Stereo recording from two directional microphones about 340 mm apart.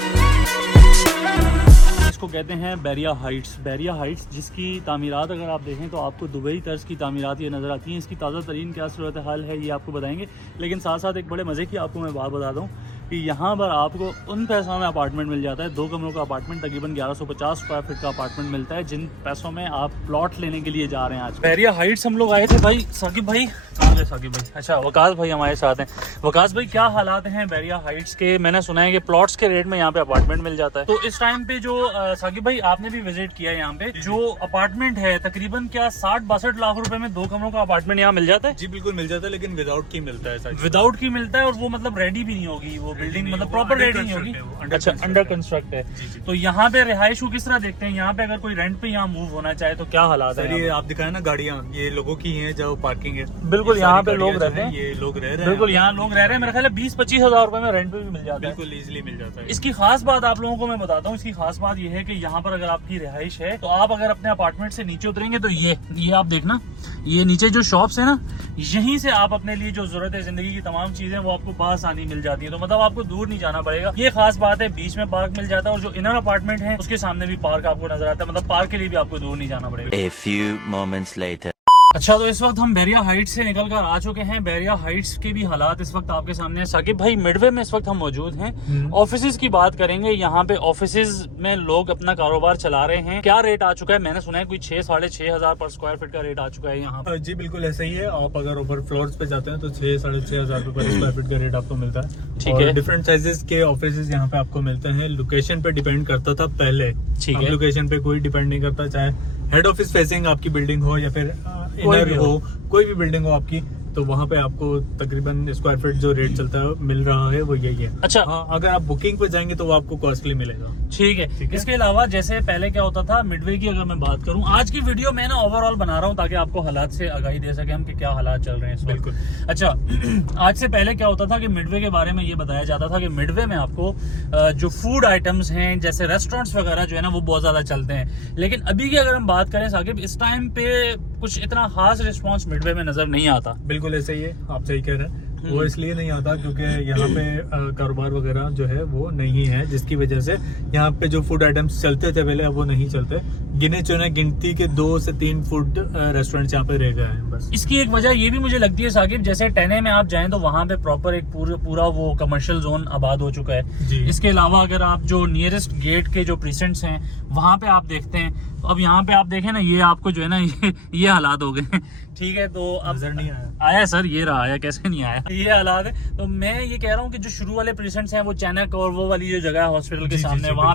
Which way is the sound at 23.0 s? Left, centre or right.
Centre.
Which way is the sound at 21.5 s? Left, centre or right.
Centre.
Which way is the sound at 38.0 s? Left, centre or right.
Right.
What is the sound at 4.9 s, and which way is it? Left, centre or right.
Speech, centre.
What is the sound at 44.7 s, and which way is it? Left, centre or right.
A man's voice, right.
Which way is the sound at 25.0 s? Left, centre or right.
Centre.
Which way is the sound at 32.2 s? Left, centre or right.
Centre.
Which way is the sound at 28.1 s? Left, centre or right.
Right.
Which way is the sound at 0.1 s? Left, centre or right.
Centre.